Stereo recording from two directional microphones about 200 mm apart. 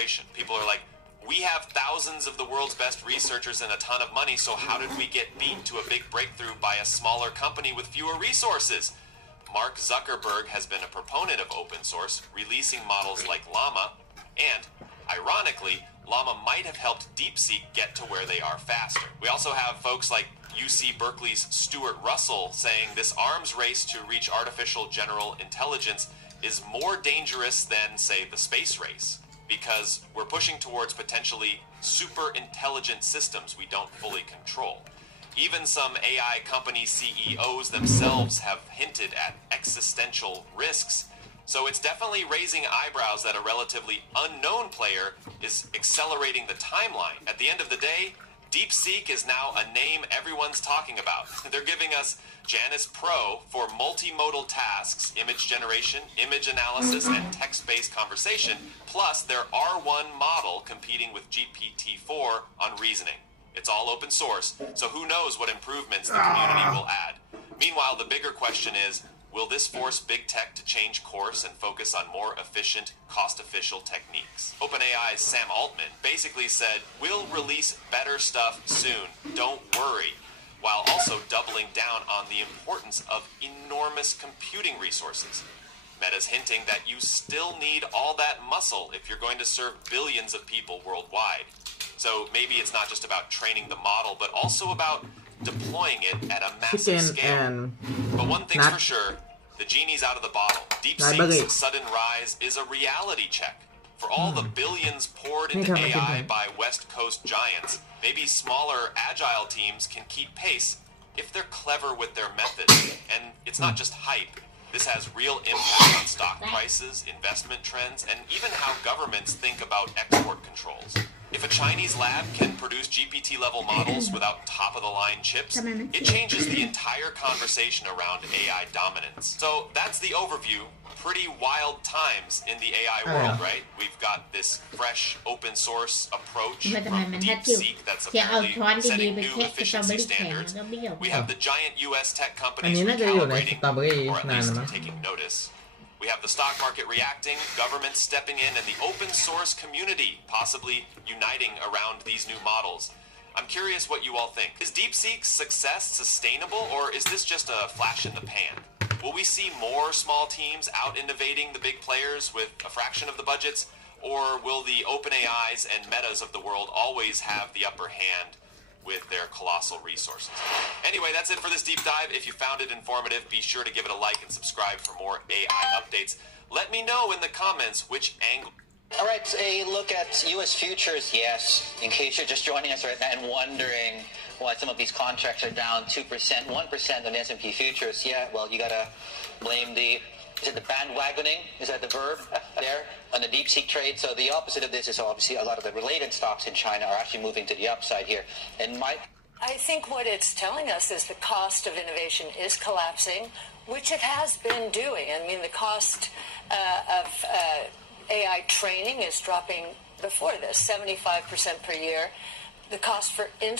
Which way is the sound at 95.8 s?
25° left (ahead or behind).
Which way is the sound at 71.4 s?
25° left (ahead or behind).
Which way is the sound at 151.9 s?
25° left (ahead or behind).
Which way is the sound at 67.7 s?
25° left (ahead or behind).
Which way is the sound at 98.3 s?
25° left (ahead or behind).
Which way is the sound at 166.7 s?
25° left (ahead or behind).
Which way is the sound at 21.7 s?
25° left (ahead or behind).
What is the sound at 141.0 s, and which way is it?
Speech, 25° left (ahead or behind).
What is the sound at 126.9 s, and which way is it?
Speech, 25° left (ahead or behind).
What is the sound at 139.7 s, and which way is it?
Speech, 25° left (ahead or behind).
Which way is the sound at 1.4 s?
25° left (ahead or behind).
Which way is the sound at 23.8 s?
25° left (ahead or behind).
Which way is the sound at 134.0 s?
25° left (ahead or behind).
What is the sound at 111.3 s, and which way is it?
Speech, 25° left (ahead or behind).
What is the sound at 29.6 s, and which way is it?
Speech, 25° left (ahead or behind).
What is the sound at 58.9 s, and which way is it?
A man's voice, 25° left (ahead or behind).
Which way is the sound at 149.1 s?
25° left (ahead or behind).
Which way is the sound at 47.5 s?
25° left (ahead or behind).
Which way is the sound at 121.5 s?
25° left (ahead or behind).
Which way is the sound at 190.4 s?
25° left (ahead or behind).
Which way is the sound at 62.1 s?
25° left (ahead or behind).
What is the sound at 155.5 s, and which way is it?
Speech, 25° left (ahead or behind).